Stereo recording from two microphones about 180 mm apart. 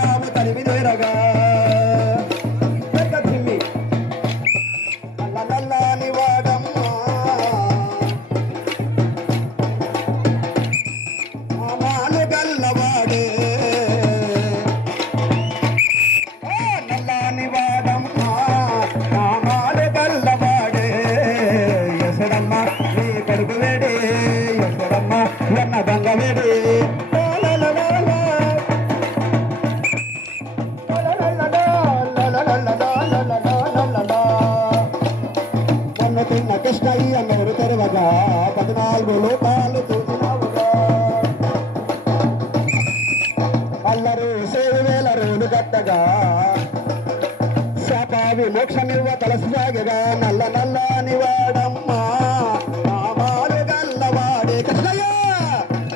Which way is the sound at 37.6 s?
20° left (ahead or behind).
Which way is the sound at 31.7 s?
10° right (ahead or behind).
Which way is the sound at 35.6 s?
15° left (ahead or behind).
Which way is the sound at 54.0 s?
15° left (ahead or behind).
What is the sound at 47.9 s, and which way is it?
Music, 40° left (ahead or behind).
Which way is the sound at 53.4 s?
35° left (ahead or behind).